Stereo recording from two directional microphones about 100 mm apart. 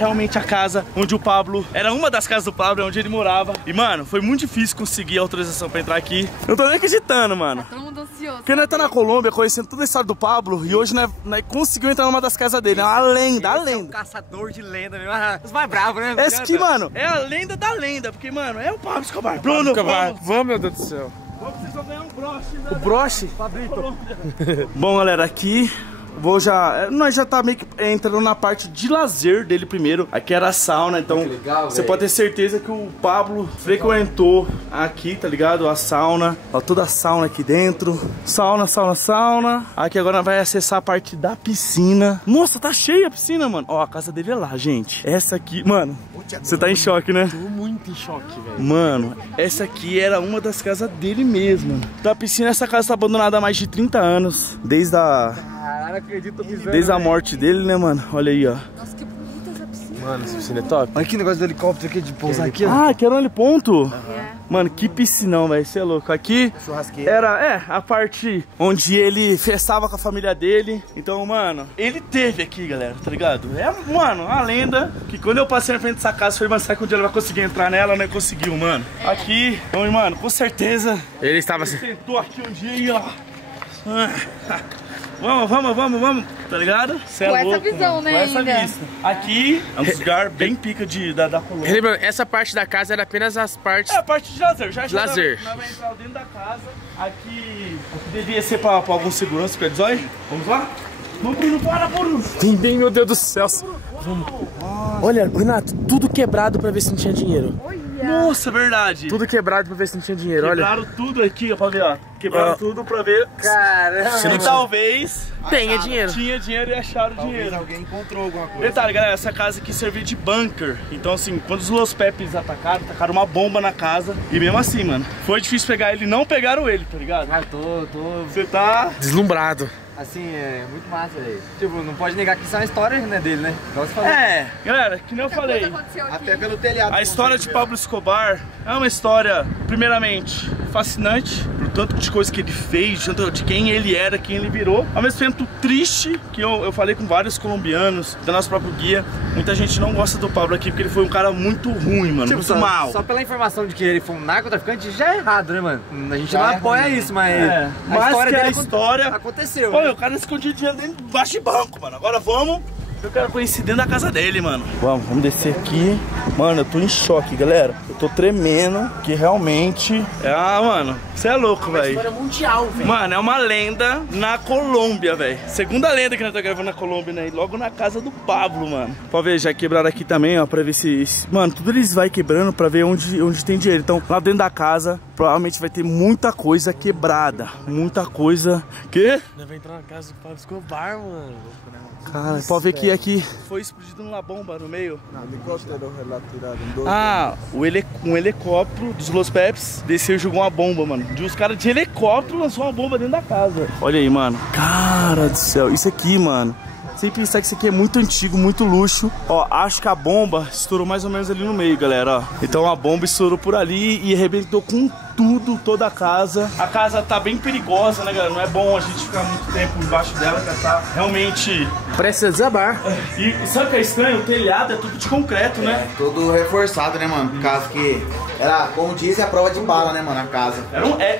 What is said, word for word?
realmente a casa onde o Pablo... Era uma das casas do Pablo, onde ele morava. E, mano, foi muito difícil conseguir a autorização pra entrar aqui. Não tô nem acreditando, mano. Tá todo mundo ansioso. Porque nós tá na Colômbia, conhecendo toda a história do Pablo. E hoje nós, nós conseguimos entrar numa das casas dele. É uma lenda, a lenda. É um caçador de lenda, meu. Os mais bravos, né? Esse aqui, mano, é a lenda da lenda. Porque, mano, é o Pablo Escobar. Bruno, Escobar. Vamos. Vamos, meu Deus do céu. Vamos, vocês vão ganhar um broche. O broche? Pablito. Bom, galera, aqui... Vou já... Nós já tá meio que entrando na parte de lazer dele primeiro. Aqui era a sauna, então legal, você pode ter certeza que o Pablo frequentou aqui, tá ligado? A sauna. Ó, toda a sauna aqui dentro. Sauna, sauna, sauna. Aqui agora vai acessar a parte da piscina. Nossa, tá cheia a piscina, mano. Ó, a casa dele é lá, gente. Essa aqui... Mano, você tá em choque, né? Tô muito em choque, velho. Mano, essa aqui era uma das casas dele mesmo. Da piscina, essa casa tá abandonada há mais de trinta anos. Desde a... Caralho, acredito pisando, desde a morte dele, né, mano? Olha aí, ó. Nossa, que bonita essa piscina. Mano, essa piscina é top. Olha que negócio do helicóptero aqui, de pousar aqui, ó. Ah, que era um heliponto? Uhum. Mano, que piscinão, velho. Você é louco. Aqui era, é, a parte onde ele festava com a família dele. Então, mano, ele teve aqui, galera, tá ligado? É, mano, uma lenda que quando eu passei na frente dessa casa, foi, mano, será que um dia ele vai conseguir entrar nela? Não conseguiu, mano. Aqui, então, mano, com certeza. Ele estava assim. Ele tentou aqui um dia e ó. Vamos, vamos, vamos, vamos, tá ligado? Cê com é essa louco, visão, mano. Né, com essa ainda. Vista. Aqui é um lugar bem pica de, da, da Colômbia. Lembra, essa parte da casa era apenas as partes... É, a parte de lazer. Já lazer. Já vai entrar dentro da casa. Aqui, aqui devia ser pra, pra algum segurança, quer dizer, vamos lá? Vamos, Bruno, bora, Bruno! Vem, vem, meu Deus do céu. Vamos. Olha, Renato, tudo quebrado pra ver se não tinha dinheiro. Nossa, verdade. Tudo quebrado pra ver se não tinha dinheiro, Quebraram olha. Quebraram tudo aqui, ó, pra ver, ó. Quebraram uh. tudo pra ver. Caramba. Se não talvez tenha dinheiro. Tinha dinheiro e acharam talvez dinheiro. Alguém encontrou alguma coisa. Detalhe, galera, essa casa aqui servia de bunker. Então, assim, quando os Los Pepes atacaram, atacaram uma bomba na casa. E mesmo assim, mano, foi difícil pegar ele. Não pegaram ele, tá ligado? Ah, tô, tô... Você tá... deslumbrado. Assim, é muito massa, velho. Tipo, não pode negar que isso é uma história, né, dele, né? Igual você falou. É, galera, que nem eu falei. Até pelo telhado. A história de Pablo Escobar é uma história, primeiramente, fascinante. Por tanto de coisas que ele fez, de quem ele era, quem ele virou. Ao mesmo tempo, triste, que eu, eu falei com vários colombianos, da nosso próprio guia. Muita gente não gosta do Pablo aqui, porque ele foi um cara muito ruim, mano, tipo, muito só, mal. Só pela informação de que ele foi um narcotraficante, já é errado, né, mano? A gente já não é apoia ruim, isso, mas... É. A mas história dele a história aconteceu. Pô, o cara escondia dinheiro dentro debaixo de banco, mano. Agora vamos. Eu quero conhecer dentro da casa dele, mano. Vamos, vamos descer aqui. Mano, eu tô em choque, galera. Eu tô tremendo, que realmente... Ah, mano, você é louco, velho. É uma história mundial, velho. Mano, é uma lenda na Colômbia, velho. Segunda lenda que nós tá gravando na Colômbia, né? E logo na casa do Pablo, mano. Pode ver, já quebraram aqui também, ó, pra ver se... Mano, tudo eles vai quebrando pra ver onde, onde tem dinheiro. Então, lá dentro da casa, provavelmente vai ter muita coisa quebrada. Muita coisa... Quê? Nós vai entrar na casa do Pablo Escobar, mano. Cara, nossa, pode ver que aqui foi explodido uma bomba no meio. Não, helicóptero relatirado. Ah, o heli um helicóptero dos Los Pepes desceu e jogou uma bomba, mano. De os caras de helicóptero lançou uma bomba dentro da casa. Olha aí, mano. Cara do céu, isso aqui, mano. Sem pensar que isso aqui é muito antigo, muito luxo. Ó, acho que a bomba estourou mais ou menos ali no meio, galera, ó. Então a bomba estourou por ali e arrebentou com tudo, toda a casa. A casa tá bem perigosa, né, galera? Não é bom a gente ficar muito tempo embaixo dela, que tá realmente... Precisa desabar. E sabe o que é estranho? O telhado é tudo de concreto, né? É, tudo reforçado, né, mano? Por causa que era, como diz, é a prova de bala, né, mano, a casa. Era um... É...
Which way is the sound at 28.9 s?
10° right (ahead or behind).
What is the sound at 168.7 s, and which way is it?
Speech, 15° left (ahead or behind).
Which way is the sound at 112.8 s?
35° right (ahead or behind).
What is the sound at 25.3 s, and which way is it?
Speech, 30° left (ahead or behind).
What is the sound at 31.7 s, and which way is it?
Speech, centre (ahead or behind).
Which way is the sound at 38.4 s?
20° left (ahead or behind).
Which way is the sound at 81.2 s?
20° right (ahead or behind).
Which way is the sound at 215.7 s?
30° left (ahead or behind).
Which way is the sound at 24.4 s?
30° left (ahead or behind).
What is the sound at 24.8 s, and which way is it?
Speech, 10° left (ahead or behind).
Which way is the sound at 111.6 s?
30° right (ahead or behind).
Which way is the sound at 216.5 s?
5° left (ahead or behind).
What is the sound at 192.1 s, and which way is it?
Speech, 40° left (ahead or behind).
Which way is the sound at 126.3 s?
10° left (ahead or behind).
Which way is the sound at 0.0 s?
10° left (ahead or behind).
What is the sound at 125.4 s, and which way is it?
Speech, 60° right (ahead or behind).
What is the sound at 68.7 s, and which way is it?
Speech, 25° left (ahead or behind).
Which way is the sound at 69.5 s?
40° left (ahead or behind).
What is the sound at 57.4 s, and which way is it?
Speech, 30° left (ahead or behind).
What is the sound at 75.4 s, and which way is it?
Speech, 10° left (ahead or behind).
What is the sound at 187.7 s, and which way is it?
Speech, 10° left (ahead or behind).